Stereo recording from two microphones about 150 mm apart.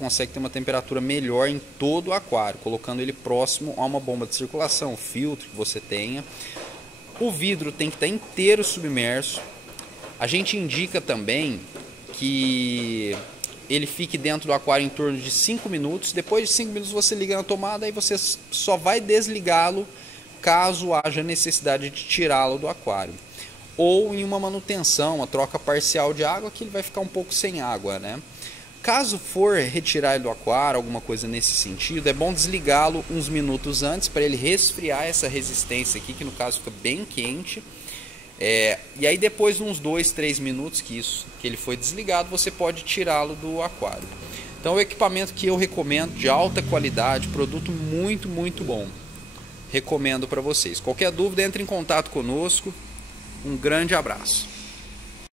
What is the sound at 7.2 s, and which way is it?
Speech, 15° left (ahead or behind).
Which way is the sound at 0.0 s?
15° left (ahead or behind).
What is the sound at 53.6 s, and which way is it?
Speech, 10° left (ahead or behind).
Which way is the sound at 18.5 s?
20° left (ahead or behind).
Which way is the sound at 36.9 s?
10° left (ahead or behind).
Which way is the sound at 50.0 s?
15° left (ahead or behind).